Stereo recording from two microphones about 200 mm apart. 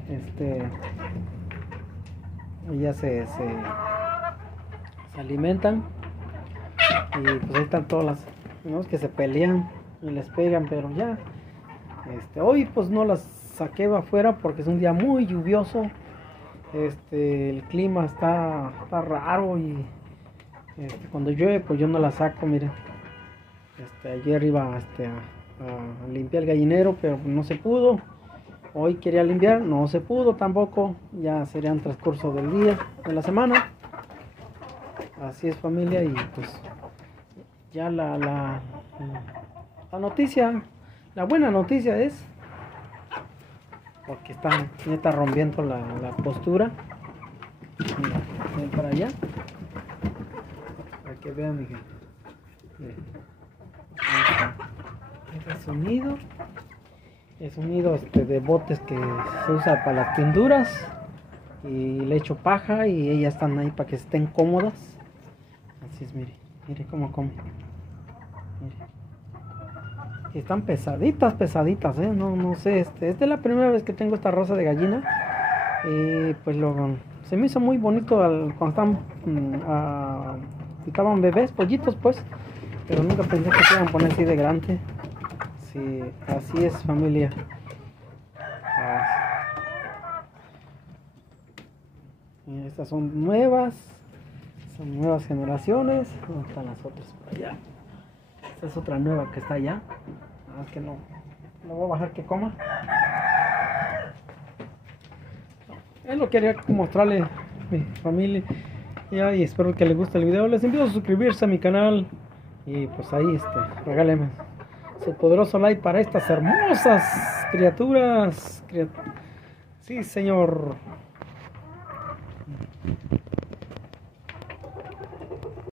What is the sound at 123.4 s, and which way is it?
Fireworks, 5° left (ahead or behind).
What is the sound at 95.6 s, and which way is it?
Speech, 25° left (ahead or behind).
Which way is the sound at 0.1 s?
10° right (ahead or behind).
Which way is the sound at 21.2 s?
5° right (ahead or behind).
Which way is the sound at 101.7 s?
Centre (ahead or behind).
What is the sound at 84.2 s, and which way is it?
Speech, 5° left (ahead or behind).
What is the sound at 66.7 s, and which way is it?
Speech, 5° left (ahead or behind).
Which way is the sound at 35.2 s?
Centre (ahead or behind).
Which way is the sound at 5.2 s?
Centre (ahead or behind).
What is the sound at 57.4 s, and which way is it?
Speech, 10° left (ahead or behind).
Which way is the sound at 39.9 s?
5° left (ahead or behind).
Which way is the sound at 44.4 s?
10° left (ahead or behind).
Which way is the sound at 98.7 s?
10° left (ahead or behind).